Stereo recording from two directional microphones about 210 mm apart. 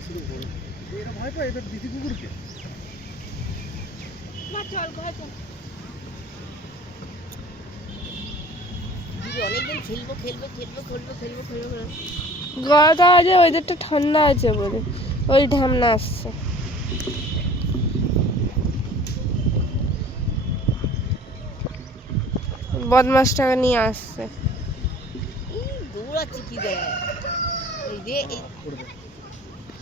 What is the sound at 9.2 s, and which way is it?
A child's voice, 50° left (ahead or behind).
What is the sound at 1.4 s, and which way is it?
A child's voice, 50° left (ahead or behind).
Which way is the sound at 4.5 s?
40° left (ahead or behind).